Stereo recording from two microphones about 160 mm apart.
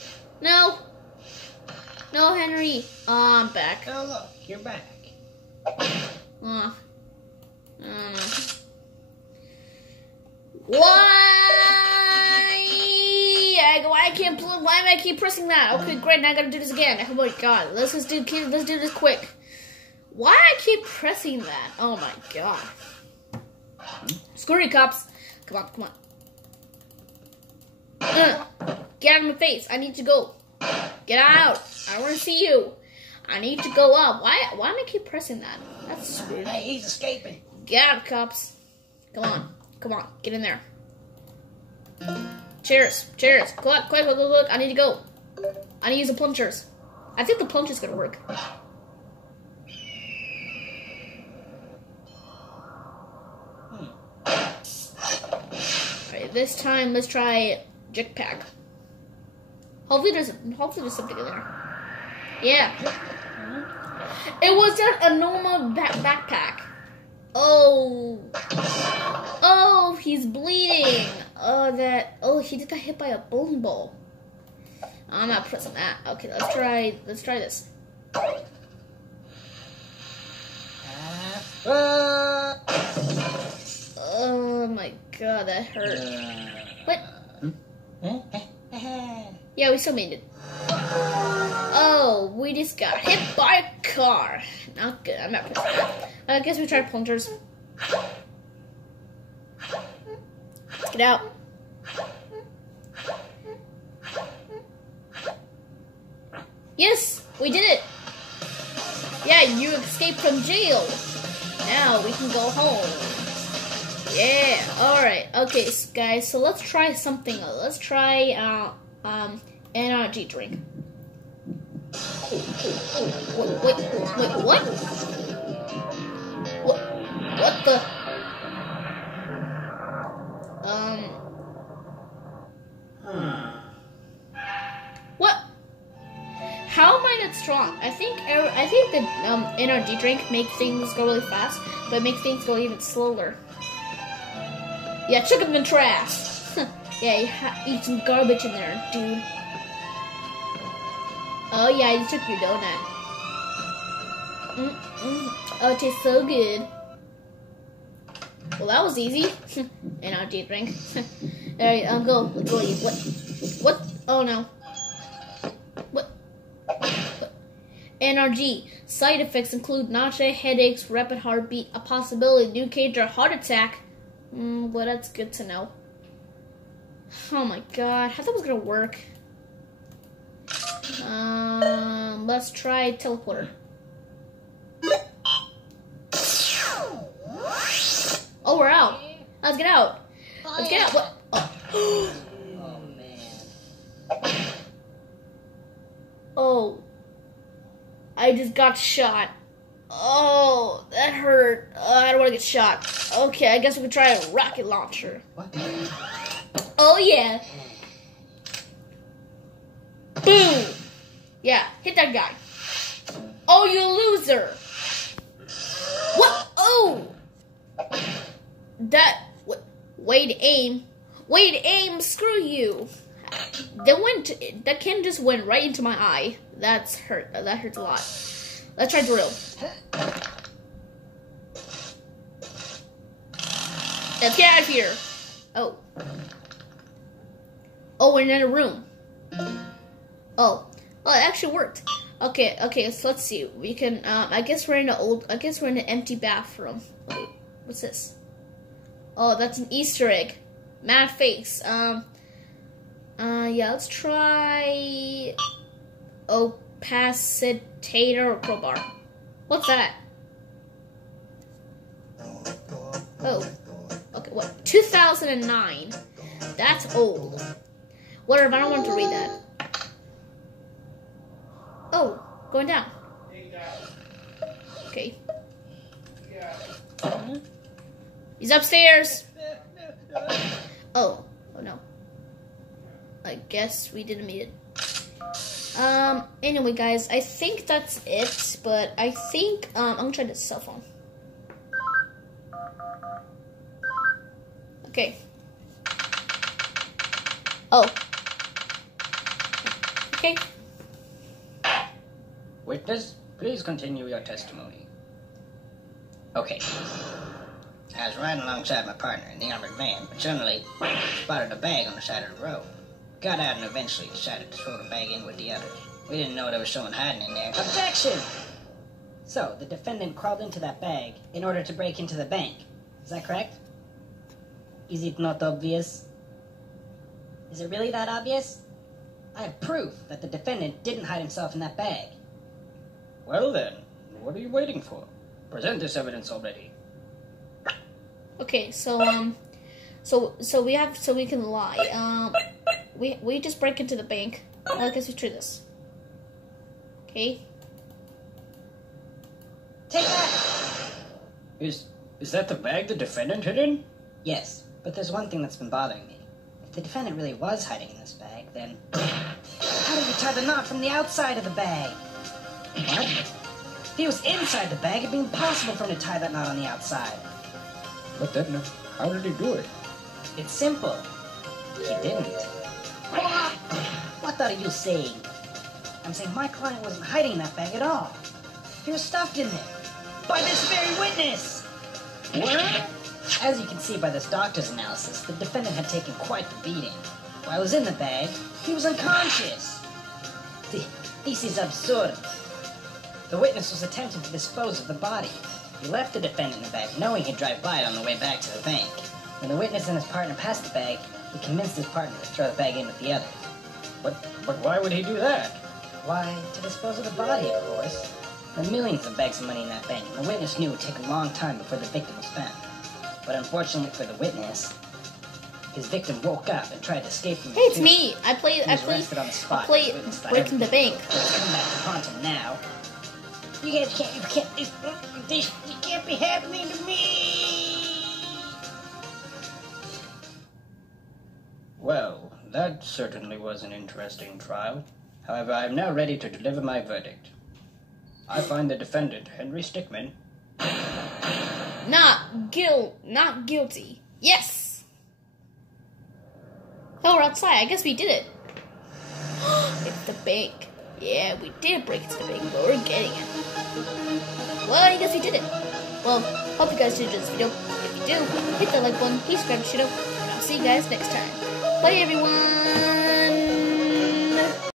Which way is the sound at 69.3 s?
60° left (ahead or behind).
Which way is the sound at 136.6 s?
60° left (ahead or behind).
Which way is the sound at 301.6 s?
Centre (ahead or behind).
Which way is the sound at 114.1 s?
60° left (ahead or behind).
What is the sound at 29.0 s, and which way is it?
A woman's voice, 55° left (ahead or behind).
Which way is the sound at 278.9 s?
55° left (ahead or behind).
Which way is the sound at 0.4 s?
60° left (ahead or behind).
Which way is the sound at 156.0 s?
60° left (ahead or behind).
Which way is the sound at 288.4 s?
50° left (ahead or behind).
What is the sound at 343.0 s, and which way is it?
Speech, 50° left (ahead or behind).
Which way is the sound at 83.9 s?
65° left (ahead or behind).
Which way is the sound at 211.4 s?
60° left (ahead or behind).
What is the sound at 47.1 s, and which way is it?
A woman's voice, 55° left (ahead or behind).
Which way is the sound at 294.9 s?
50° left (ahead or behind).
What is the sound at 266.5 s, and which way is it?
A woman's voice, 60° left (ahead or behind).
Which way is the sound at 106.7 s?
55° left (ahead or behind).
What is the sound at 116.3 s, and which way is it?
A woman's voice, 60° left (ahead or behind).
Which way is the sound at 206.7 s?
65° left (ahead or behind).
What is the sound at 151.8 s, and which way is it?
A woman's voice, 60° left (ahead or behind).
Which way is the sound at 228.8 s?
60° left (ahead or behind).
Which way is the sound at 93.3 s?
65° left (ahead or behind).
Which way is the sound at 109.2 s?
55° left (ahead or behind).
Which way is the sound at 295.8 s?
Centre (ahead or behind).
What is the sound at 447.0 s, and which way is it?
A woman's voice, 55° left (ahead or behind).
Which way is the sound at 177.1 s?
55° left (ahead or behind).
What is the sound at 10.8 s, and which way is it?
Child singing, 60° left (ahead or behind).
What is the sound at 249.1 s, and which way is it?
A woman's voice, 60° left (ahead or behind).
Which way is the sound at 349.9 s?
Centre (ahead or behind).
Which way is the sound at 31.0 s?
60° left (ahead or behind).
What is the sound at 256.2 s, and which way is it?
A woman's voice, 60° left (ahead or behind).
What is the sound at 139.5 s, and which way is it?
Speech, 60° left (ahead or behind).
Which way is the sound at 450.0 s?
55° left (ahead or behind).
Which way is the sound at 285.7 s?
55° left (ahead or behind).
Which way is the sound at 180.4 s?
Centre (ahead or behind).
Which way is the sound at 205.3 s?
Centre (ahead or behind).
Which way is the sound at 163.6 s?
60° left (ahead or behind).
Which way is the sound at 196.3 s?
65° left (ahead or behind).